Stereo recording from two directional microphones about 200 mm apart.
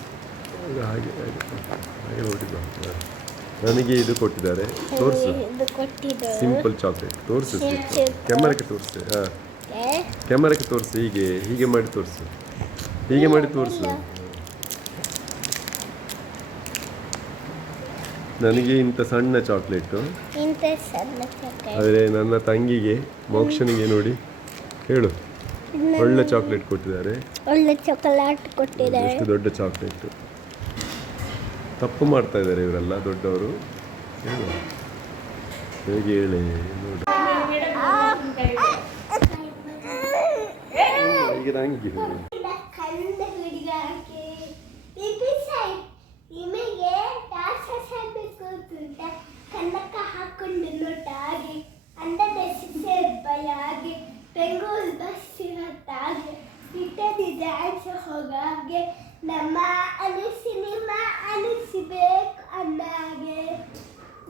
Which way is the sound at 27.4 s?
45° right (ahead or behind).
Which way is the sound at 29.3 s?
5° right (ahead or behind).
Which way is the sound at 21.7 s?
5° right (ahead or behind).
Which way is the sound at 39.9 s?
10° left (ahead or behind).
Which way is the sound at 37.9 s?
Centre (ahead or behind).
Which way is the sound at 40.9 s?
20° left (ahead or behind).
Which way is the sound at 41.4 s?
15° left (ahead or behind).